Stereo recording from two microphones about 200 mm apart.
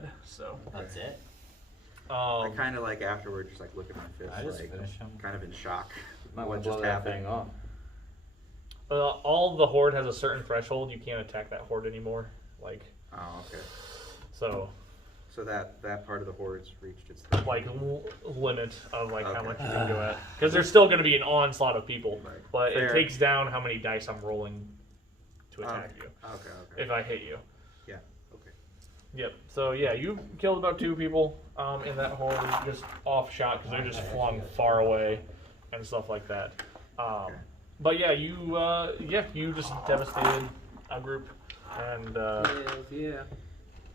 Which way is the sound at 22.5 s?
15° right (ahead or behind).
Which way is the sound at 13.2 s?
20° right (ahead or behind).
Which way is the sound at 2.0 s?
25° right (ahead or behind).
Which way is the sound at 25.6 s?
20° right (ahead or behind).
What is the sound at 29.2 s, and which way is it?
Speech, 15° right (ahead or behind).